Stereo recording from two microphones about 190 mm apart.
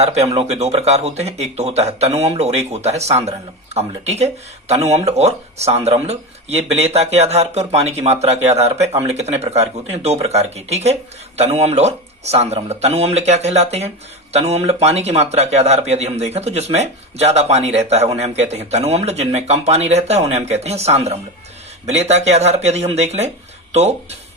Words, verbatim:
पे अम्लों के दो प्रकार होते हैं, एक तो होता है तनु अम्ल और एक होता है सांद्र अम्ल। ठीक है, तनु अम्ल और सांद्र अम्ल, ये विलेयता के आधार पर और पानी की मात्रा के आधार पर अम्ल कितने प्रकार के होते हैं? दो प्रकार के। ठीक है, तनु अम्ल और सांद्र अम्ल। तनु अम्ल क्या कहलाते हैं? तनु अम्ल पानी की मात्रा के आधार पर यदि हम देखें तो जिसमें ज्यादा पानी रहता है उन्हें हम कहते हैं तनु अम्ल, जिनमें कम पानी रहता है उन्हें हम कहते हैं सांद्र अम्ल। विलेयता के आधार पर यदि हम देख लें तो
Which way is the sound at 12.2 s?
35° right (ahead or behind).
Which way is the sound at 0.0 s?
35° right (ahead or behind).